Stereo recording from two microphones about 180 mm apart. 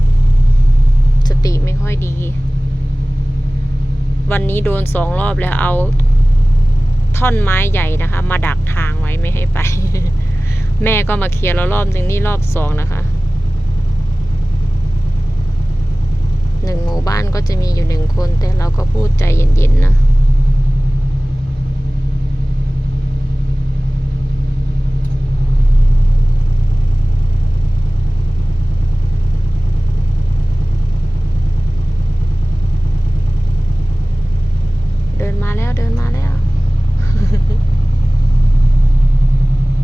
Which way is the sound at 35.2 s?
15° left (ahead or behind).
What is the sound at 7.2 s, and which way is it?
Speech, 10° left (ahead or behind).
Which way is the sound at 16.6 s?
20° left (ahead or behind).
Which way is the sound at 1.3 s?
20° left (ahead or behind).